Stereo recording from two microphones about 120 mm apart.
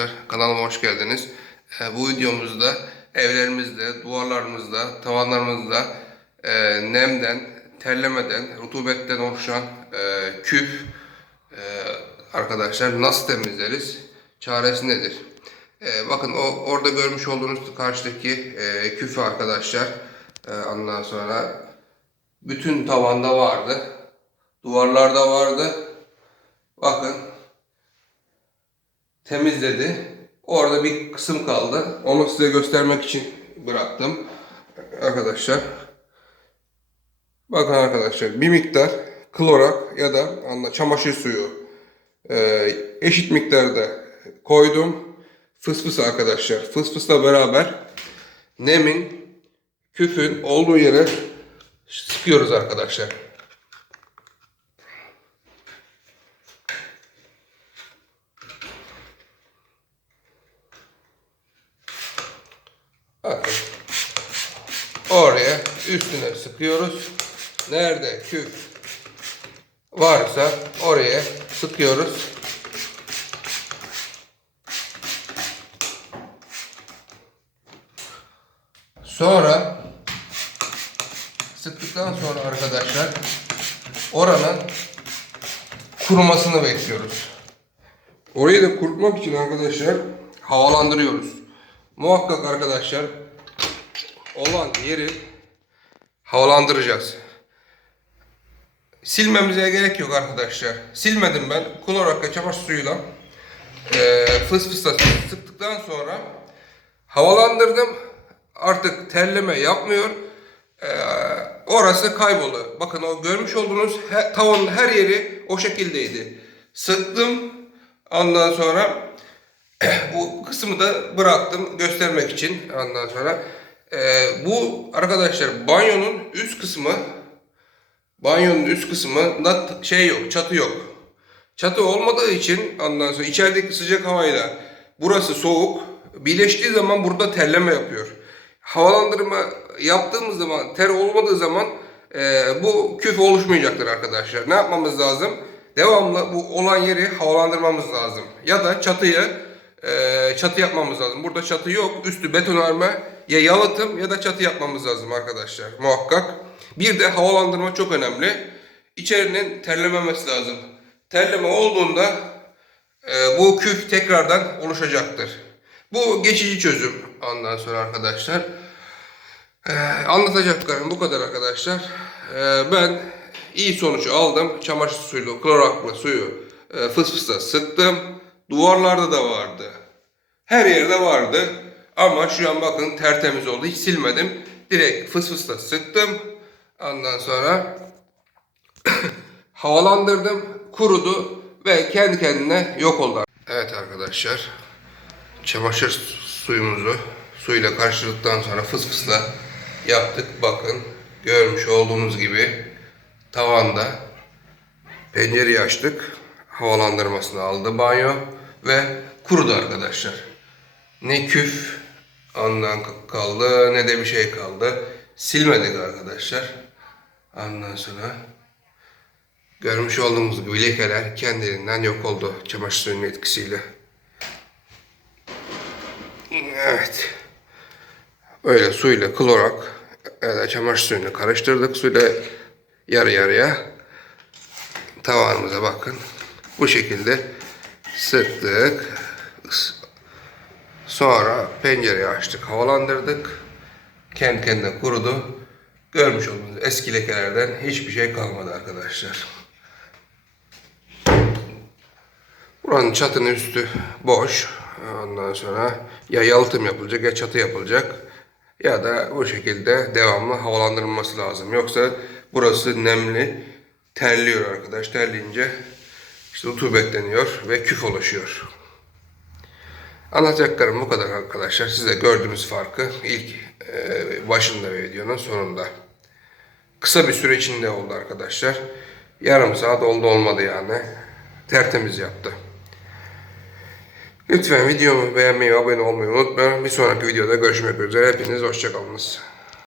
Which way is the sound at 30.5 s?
Centre (ahead or behind).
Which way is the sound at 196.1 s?
10° right (ahead or behind).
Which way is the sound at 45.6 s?
10° left (ahead or behind).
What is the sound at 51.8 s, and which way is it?
Speech, 5° right (ahead or behind).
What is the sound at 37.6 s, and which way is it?
A man's voice, 15° left (ahead or behind).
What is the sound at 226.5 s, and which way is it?
Speech, 30° right (ahead or behind).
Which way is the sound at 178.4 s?
Centre (ahead or behind).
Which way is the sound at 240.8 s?
Centre (ahead or behind).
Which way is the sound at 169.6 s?
5° right (ahead or behind).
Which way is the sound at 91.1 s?
25° left (ahead or behind).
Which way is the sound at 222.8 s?
Centre (ahead or behind).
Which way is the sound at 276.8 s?
5° right (ahead or behind).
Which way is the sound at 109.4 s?
10° right (ahead or behind).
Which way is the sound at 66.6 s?
10° right (ahead or behind).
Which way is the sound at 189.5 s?
5° right (ahead or behind).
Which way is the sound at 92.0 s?
20° right (ahead or behind).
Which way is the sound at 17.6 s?
25° left (ahead or behind).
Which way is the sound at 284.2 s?
25° right (ahead or behind).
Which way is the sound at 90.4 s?
45° left (ahead or behind).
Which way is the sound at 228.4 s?
10° right (ahead or behind).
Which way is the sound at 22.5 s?
Centre (ahead or behind).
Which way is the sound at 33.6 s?
90° left.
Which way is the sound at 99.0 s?
Centre (ahead or behind).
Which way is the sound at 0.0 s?
Centre (ahead or behind).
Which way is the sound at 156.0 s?
Centre (ahead or behind).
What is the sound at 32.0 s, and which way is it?
Speech, 25° left (ahead or behind).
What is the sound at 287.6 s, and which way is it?
Speech, centre (ahead or behind).